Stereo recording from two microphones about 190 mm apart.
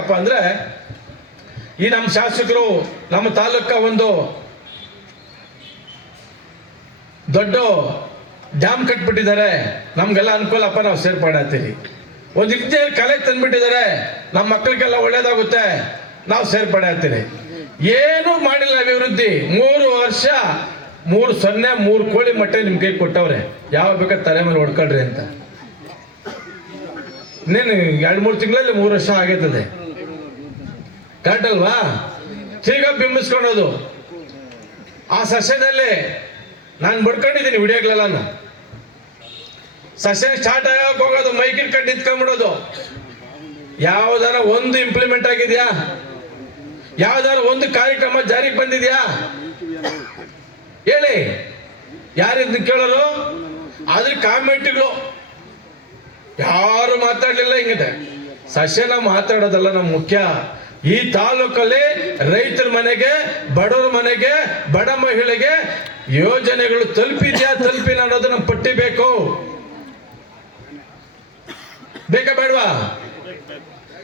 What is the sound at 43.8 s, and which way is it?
A man's voice, 55° right (ahead or behind).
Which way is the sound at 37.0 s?
55° right (ahead or behind).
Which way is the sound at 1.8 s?
55° right (ahead or behind).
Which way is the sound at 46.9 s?
55° right (ahead or behind).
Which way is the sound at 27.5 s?
55° right (ahead or behind).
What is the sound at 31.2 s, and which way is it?
A man's voice, 55° right (ahead or behind).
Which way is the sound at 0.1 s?
55° right (ahead or behind).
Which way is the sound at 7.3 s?
55° right (ahead or behind).